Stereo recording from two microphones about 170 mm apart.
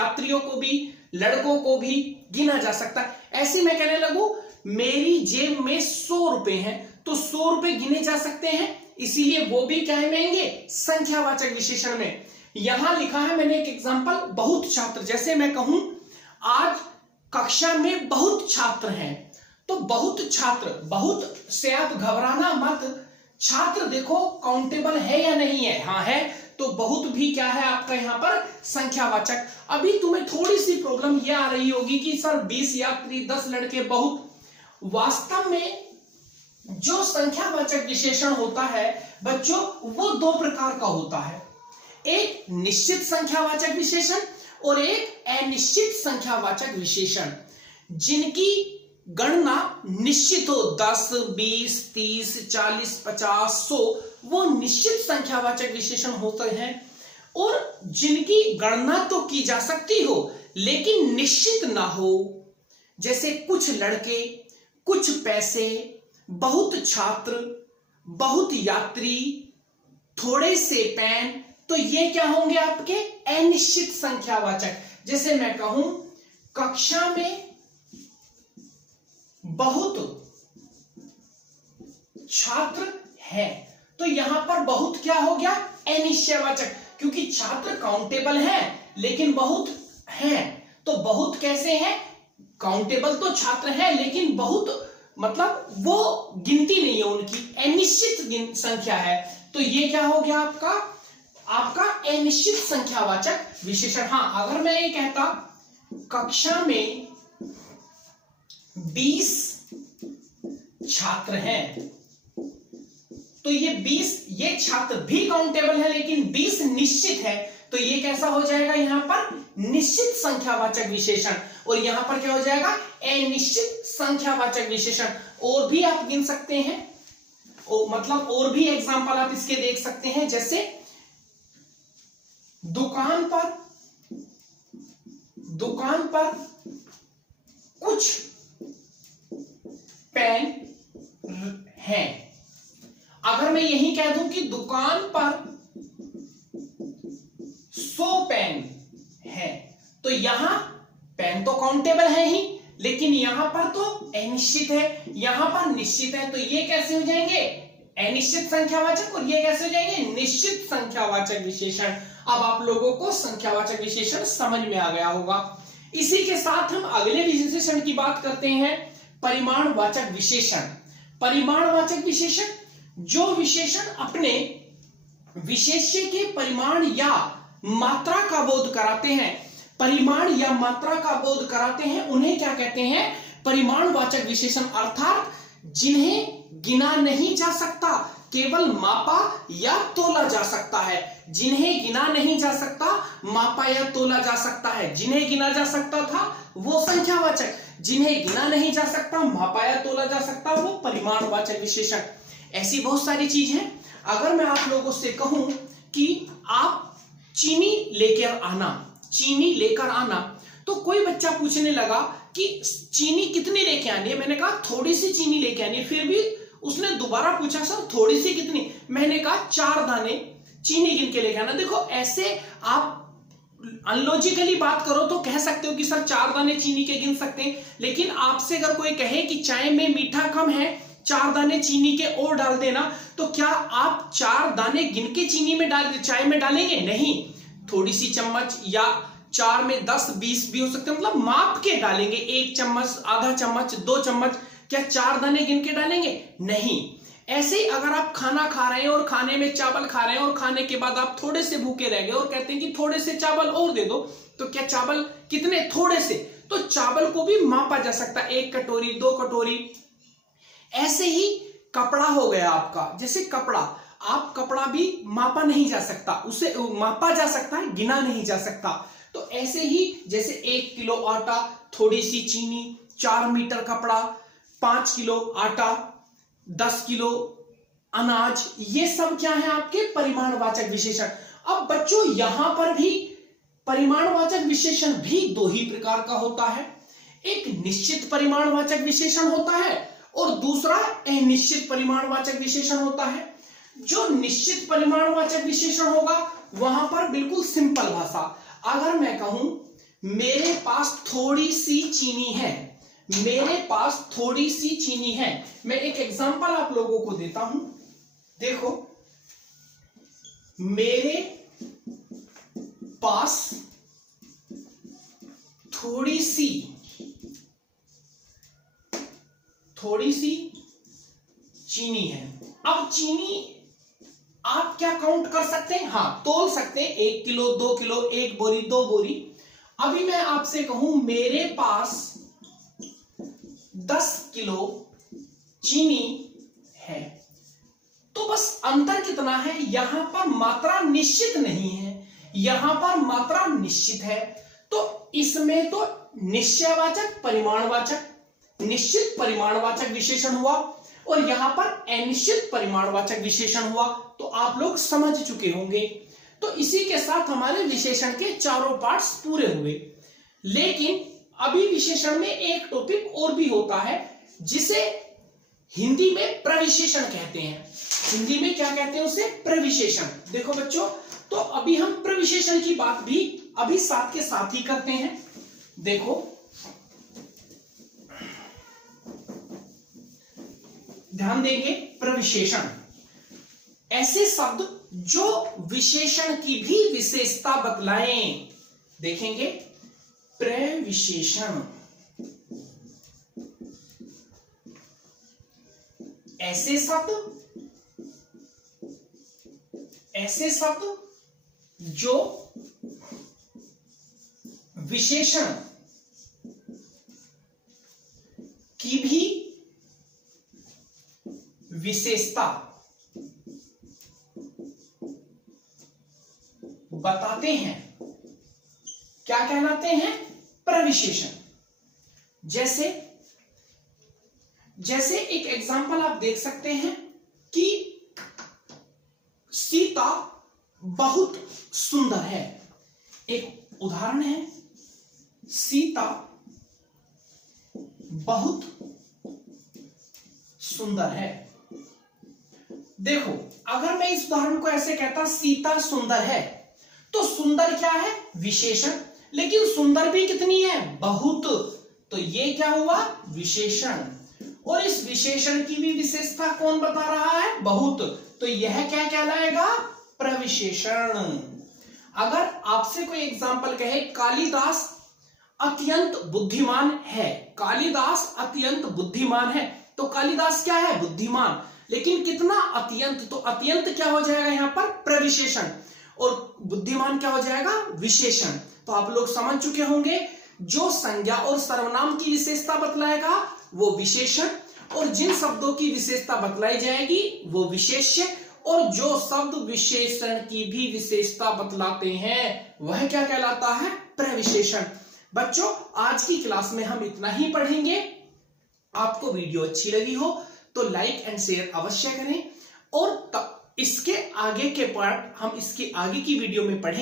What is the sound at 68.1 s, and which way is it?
A woman's voice, 15° right (ahead or behind).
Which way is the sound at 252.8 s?
10° right (ahead or behind).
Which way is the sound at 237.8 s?
5° right (ahead or behind).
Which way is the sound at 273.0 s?
15° right (ahead or behind).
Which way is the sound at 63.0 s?
15° right (ahead or behind).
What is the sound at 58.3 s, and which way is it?
A woman's voice, 10° right (ahead or behind).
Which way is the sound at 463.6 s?
15° right (ahead or behind).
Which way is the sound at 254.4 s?
5° right (ahead or behind).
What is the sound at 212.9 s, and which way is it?
A woman's voice, centre (ahead or behind).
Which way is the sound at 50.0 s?
Centre (ahead or behind).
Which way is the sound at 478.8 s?
15° right (ahead or behind).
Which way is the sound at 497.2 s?
20° right (ahead or behind).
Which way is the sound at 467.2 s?
15° right (ahead or behind).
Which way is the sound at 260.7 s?
Centre (ahead or behind).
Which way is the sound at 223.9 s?
5° left (ahead or behind).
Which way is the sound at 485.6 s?
15° right (ahead or behind).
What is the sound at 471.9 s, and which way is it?
A woman's voice, 20° right (ahead or behind).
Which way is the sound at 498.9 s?
15° right (ahead or behind).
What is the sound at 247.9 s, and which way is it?
A woman's voice, centre (ahead or behind).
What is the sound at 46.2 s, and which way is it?
Speech, 25° right (ahead or behind).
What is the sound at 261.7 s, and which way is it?
A woman's voice, 15° right (ahead or behind).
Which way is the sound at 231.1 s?
Centre (ahead or behind).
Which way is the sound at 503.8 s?
5° right (ahead or behind).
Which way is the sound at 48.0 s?
Centre (ahead or behind).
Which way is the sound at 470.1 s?
10° right (ahead or behind).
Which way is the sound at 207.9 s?
10° right (ahead or behind).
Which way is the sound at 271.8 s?
Centre (ahead or behind).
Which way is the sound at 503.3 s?
10° right (ahead or behind).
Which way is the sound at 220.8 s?
10° right (ahead or behind).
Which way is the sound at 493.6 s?
20° right (ahead or behind).